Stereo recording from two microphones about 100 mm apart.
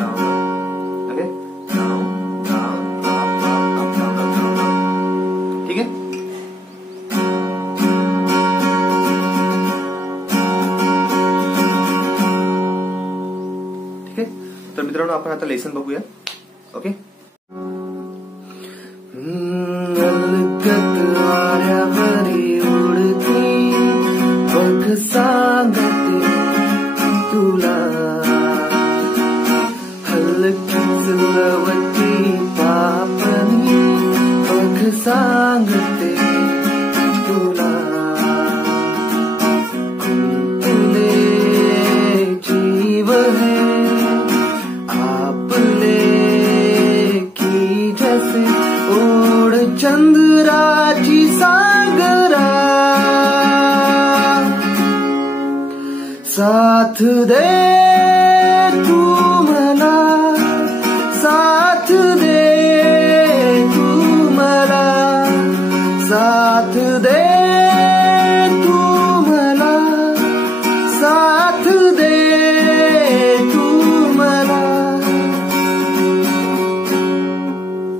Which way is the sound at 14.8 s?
10° left (ahead or behind).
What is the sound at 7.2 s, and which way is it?
Music, 30° right (ahead or behind).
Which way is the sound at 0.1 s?
25° right (ahead or behind).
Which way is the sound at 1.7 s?
25° right (ahead or behind).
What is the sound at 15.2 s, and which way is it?
Speech, 5° left (ahead or behind).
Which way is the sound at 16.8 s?
15° left (ahead or behind).